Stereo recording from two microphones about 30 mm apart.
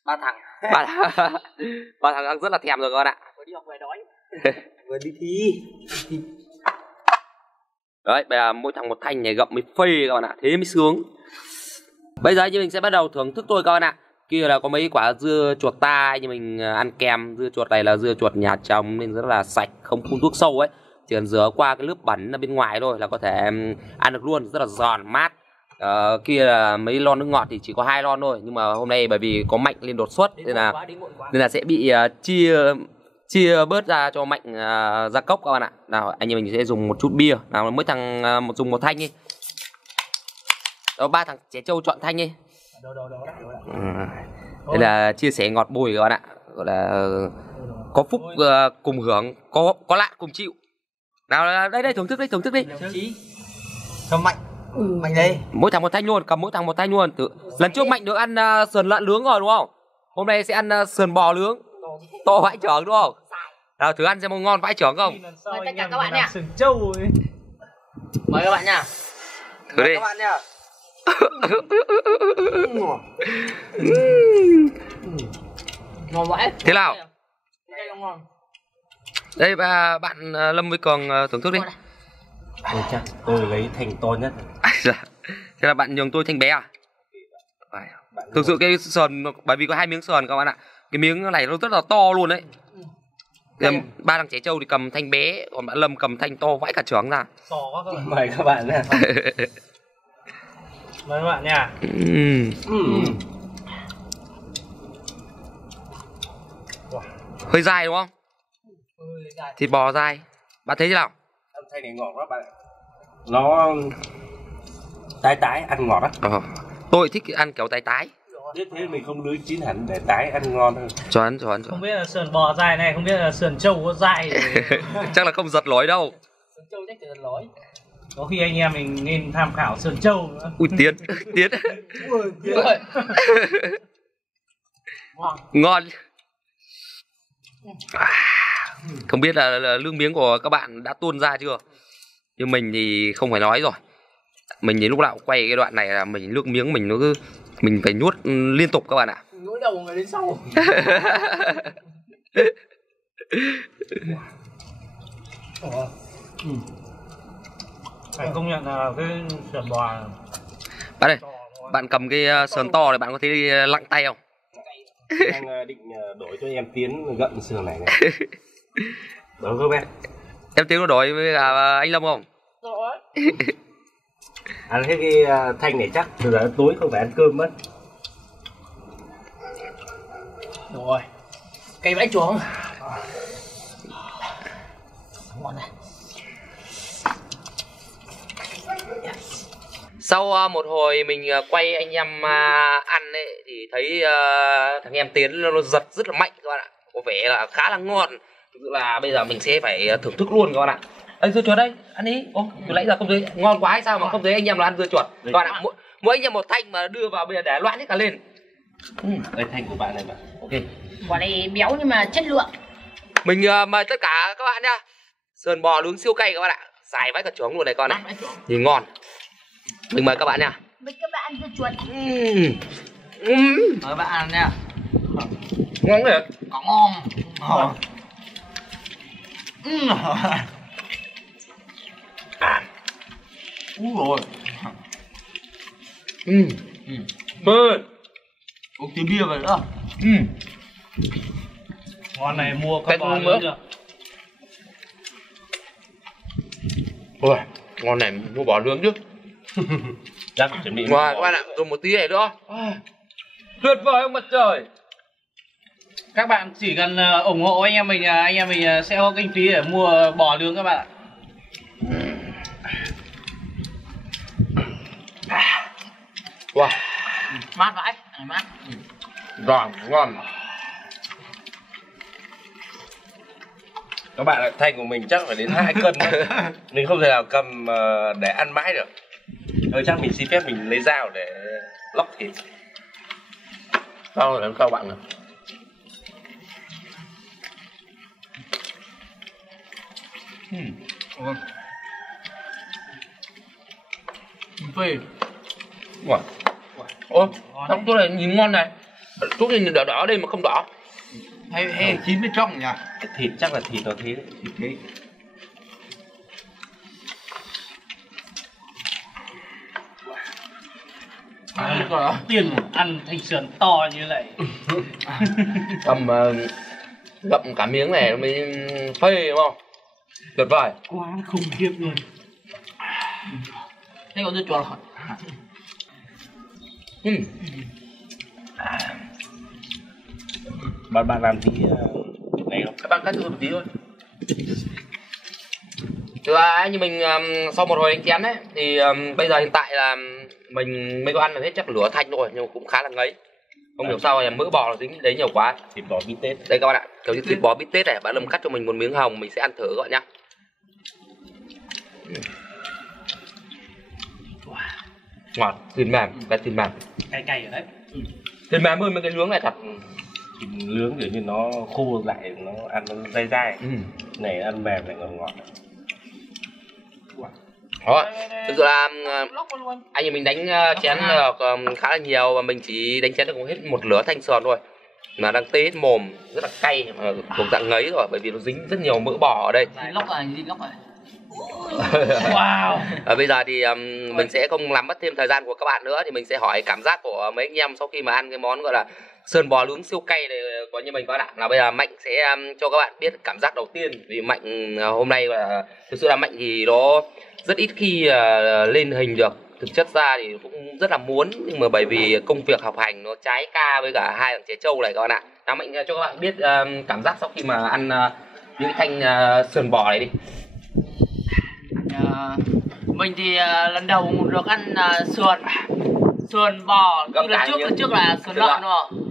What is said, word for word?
Ba thằng. Ba thằng. Ba thằng đang rất là thèm rồi các bạn ạ. Vừa đi học về đói. Vừa đi thi. Đấy, bây giờ mỗi thằng một thanh này gặm mới phê các bạn ạ, thế mới sướng. Bây giờ như mình sẽ bắt đầu thưởng thức thôi các bạn ạ. Kia là có mấy quả dưa chuột ta như mình ăn kèm. Dưa chuột này là dưa chuột nhà trồng nên rất là sạch, không phun thuốc sâu ấy. Chỉ cần rửa qua cái lớp bẩn ở bên ngoài thôi là có thể ăn được luôn, rất là giòn mát. Ờ, kia là mấy lon nước ngọt thì chỉ có hai lon thôi, nhưng mà hôm nay bởi vì có Mạnh lên đột xuất nên là nên là sẽ bị uh, chia chia bớt ra cho Mạnh uh, ra cốc các bạn ạ. Nào anh em mình sẽ dùng một chút bia. Nào mỗi thằng uh, một dùng một thanh đi. Đó, ba thằng trẻ trâu chọn thanh đi. Đâu, đâu, đâu, đâu, đâu. Ừ. Đây là chia sẻ ngọt bùi các bạn ạ, gọi là có phúc uh, cùng hưởng, có có lạ cùng chịu. Nào đây đây thưởng thức đi, thưởng thức đi. Cho Mạnh. Ừ, Mạnh đây. Mỗi thằng một thanh luôn, cầm mỗi thằng một thanh luôn. Từ... lần trước Mạnh được ăn uh, sườn lợn nướng rồi đúng không? Hôm nay sẽ ăn uh, sườn bò nướng. To vãi chưởng đúng không? Nào thử ăn xem có ngon vãi chưởng không? Mời tất cả các bạn nha. Sườn trâu ấy. Mời các bạn nha. Thử đi. Các bạn nha. Ngon vãi. Thế nào? Đây bà, bạn Lâm với Cường thưởng thức đi. Tôi chắc tôi lấy thành to nhất. Thế là bạn nhường tôi thanh bé à? Thực sự cái sườn, bởi vì có hai miếng sườn các bạn ạ. Cái miếng này nó rất là to luôn đấy. Đây. Ba thằng trẻ trâu thì cầm thanh bé, còn bạn Lâm cầm thanh to vãi cả trứng ra. To quá các bạn. Mời các bạn nha. Mời các bạn nha. uhm. Uhm. Hơi dai đúng không? Thịt bò dai. Bạn thấy thế nào? Âm thanh này ngọt quá bạn. Nó tái tái ăn ngọt á. Ờ. Tôi thích ăn kiểu tái tái. Biết thế mình không nướng chín hẳn để tái ăn ngon hơn. Chuẩn chuẩn. Không biết là sườn bò dai này, không biết là sườn trâu có dai. Chắc là không giật lối đâu. Sườn trâu chắc giật lối. Có khi anh em mình nên tham khảo sườn trâu nữa. Ui Tiến, Tiến. Ui Tiến ơi. Ngon. Ngon. À, không biết là, là lương miếng của các bạn đã tuôn ra chưa? Nhưng mình thì không phải nói rồi. Mình thì lúc nào quay cái đoạn này là mình lương miếng mình nó cứ mình phải nuốt liên tục các bạn ạ. Nuốt đầu người đến sau. Ừ. Phải công nhận là cái sườn bò. Bạn ơi, bạn cầm cái sườn to này bạn có thấy lặng tay không? Đang định đổi cho em Tiến gặm sườn này này. Đó các bạn. Em Tiến có đổi với cả anh Lâm không? Rồi. Ăn hết cái thanh này chắc từ giờ tối không phải ăn cơm mất. Rồi. Cây vãi chuồng. Ngon này. Sau một hồi mình quay anh em ăn ấy thì thấy thằng em Tiến nó giật rất là mạnh các bạn ạ. Có vẻ là khá là ngon. Thực sự là bây giờ mình sẽ phải thưởng thức luôn các bạn ạ. Đây dưa chuột đây, ăn đi. Ô, từ nãy giờ không thấy ngon quá hay sao mà không thấy anh em là ăn dưa chuột. Các bạn ạ, mỗi, mỗi anh em một thanh mà đưa vào bây giờ để loạn hết cả lên. Ừ. Đây thanh của bạn này bạn. Ok. Quả này béo nhưng mà chất lượng. Mình uh, mời tất cả các bạn nha. Sườn bò nướng siêu cay các bạn ạ. Xài vãi cả trứng luôn này con này. Nhìn ngon. Mình mời các bạn nha. Mời các bạn ăn chuột. Uhm. Uhm. Mời các bạn ăn nha. Ngon đấy. Có ngon. Ngon. Uhm. Úi rồi. Uhm. Uhm. Bơ. Uống tí bia vào nữa. Uhm. Ngon này mua các bạn nữa. Ôi, ngon này mua bò nướng chứ. Chắc chuẩn bị. Wow, các bạn ạ, dùng một tí này nữa. Tuyệt vời ông mặt trời. Các bạn chỉ cần ủng hộ anh em mình, anh em mình sẽ có kinh phí để mua bò nướng các bạn ạ. Wow, mát vãi, mát. Giòn, ngon. Các bạn ạ, thanh của mình chắc phải đến hai cân đấy. Mình không thể nào cầm để ăn mãi được. Thôi chắc mình xin phép mình lấy dao để lóc thịt. Sao rồi làm sao bạn nào? Hmm. Phê. Wow. Ôi, trong chỗ này nhìn ngon này. Chỗ này nhìn đỏ đỏ đây mà không đỏ. Hay hay chín bên trong nhỉ? Cái thịt chắc là thịt nó thế đấy. Thịt thế. À, à, tiền ăn thanh sườn to như vậy. Cầm uh, gặm cả miếng này mới phê đúng không? Tuyệt vời. Quá khủng khiếp luôn. Thế còn dưa chuột không? Ừ. Bạn bạn làm tí uh, này không? Các bạn cắt thử một tí thôi. Thưa ai như mình um, sau một hồi đánh chén đấy thì um, bây giờ hiện tại là mình mới có ăn là hết chắc lửa thanh rồi nhưng mà cũng khá là ngấy. Không hiểu sao mỡ bò nó dính đấy nhiều quá. Thịt bò bít tết. Đây các bạn ạ, kiểu như thịt bò bít tết này, bạn Lâm cắt cho mình một miếng hồng mình sẽ ăn thử các bạn nhá. Ngọt, thịt mềm, cái thịt mềm. Cay cay ở đấy. Thịt mềm hơn mấy cái nướng này thật. Thịt nướng kiểu như nó khô lại, nó ăn nó dai dai. Ừ. Này ăn mềm này ngọt ngọt. Đó, thực sự là anh em mình đánh chén được khá là nhiều và mình chỉ đánh chén được hết một lửa thanh sườn thôi mà đang tê hết mồm, rất là cay, thuộc dạng ngấy rồi bởi vì nó dính rất nhiều mỡ bò ở đây. Lóc rồi, gì lóc rồi. Wow. Và bây giờ thì um, mình sẽ không làm mất thêm thời gian của các bạn nữa thì mình sẽ hỏi cảm giác của mấy anh em sau khi mà ăn cái món gọi là sườn bò nướng siêu cay này của như mình các bạn. Là bây giờ Mạnh sẽ um, cho các bạn biết cảm giác đầu tiên vì Mạnh uh, hôm nay là thực sự là Mạnh thì nó rất ít khi uh, lên hình được. Thực chất ra thì cũng rất là muốn nhưng mà bởi vì công việc học hành nó trái ca với cả hai thằng trẻ trâu này các bạn ạ. Nào Mạnh cho các bạn biết uh, cảm giác sau khi mà ăn uh, những thanh uh, sườn bò này đi. Uh, mình thì uh, lần đầu được ăn uh, sườn sườn bò, như là trước là trước là sườn lợn đúng không?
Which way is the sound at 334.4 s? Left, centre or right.
Centre.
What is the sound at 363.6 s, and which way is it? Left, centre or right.
A man's voice, centre.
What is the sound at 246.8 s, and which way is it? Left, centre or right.
Typing, centre.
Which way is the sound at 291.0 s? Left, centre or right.
Centre.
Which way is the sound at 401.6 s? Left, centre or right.
Right.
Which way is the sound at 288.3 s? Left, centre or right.
Right.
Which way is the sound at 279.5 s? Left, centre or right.
Centre.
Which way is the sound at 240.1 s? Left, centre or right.
Centre.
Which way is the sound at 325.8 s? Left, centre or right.
Left.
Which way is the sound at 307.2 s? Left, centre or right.
Centre.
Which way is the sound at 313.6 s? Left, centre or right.
Centre.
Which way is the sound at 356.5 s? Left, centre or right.
Centre.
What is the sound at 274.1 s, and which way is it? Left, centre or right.
Speech, centre.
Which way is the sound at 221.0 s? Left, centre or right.
Centre.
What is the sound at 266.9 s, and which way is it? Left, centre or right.
Sheep, centre.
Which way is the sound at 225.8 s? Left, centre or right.
Centre.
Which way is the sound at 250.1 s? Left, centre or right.
Right.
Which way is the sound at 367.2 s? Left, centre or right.
Centre.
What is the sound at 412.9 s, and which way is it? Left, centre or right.
A man's voice, centre.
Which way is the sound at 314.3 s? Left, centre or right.
Centre.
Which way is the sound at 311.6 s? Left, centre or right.
Centre.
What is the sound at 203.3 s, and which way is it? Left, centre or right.
A man's voice, right.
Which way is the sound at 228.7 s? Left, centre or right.
Centre.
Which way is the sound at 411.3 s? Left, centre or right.
Centre.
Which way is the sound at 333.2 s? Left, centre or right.
Centre.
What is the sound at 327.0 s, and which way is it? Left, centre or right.
Speech, right.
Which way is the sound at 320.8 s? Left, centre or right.
Centre.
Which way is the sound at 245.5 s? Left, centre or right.
Left.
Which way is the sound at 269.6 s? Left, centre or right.
Centre.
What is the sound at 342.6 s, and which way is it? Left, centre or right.
Speech, right.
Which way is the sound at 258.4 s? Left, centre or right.
Centre.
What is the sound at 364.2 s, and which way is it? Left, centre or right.
Speech, centre.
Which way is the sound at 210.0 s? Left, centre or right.
Centre.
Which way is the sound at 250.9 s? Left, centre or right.
Right.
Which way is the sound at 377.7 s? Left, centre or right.
Right.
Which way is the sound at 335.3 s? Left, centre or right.
Centre.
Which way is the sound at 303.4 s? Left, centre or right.
Right.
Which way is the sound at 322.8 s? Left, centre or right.
Centre.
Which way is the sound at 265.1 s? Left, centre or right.
Centre.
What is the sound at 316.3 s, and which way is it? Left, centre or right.
A man's voice, centre.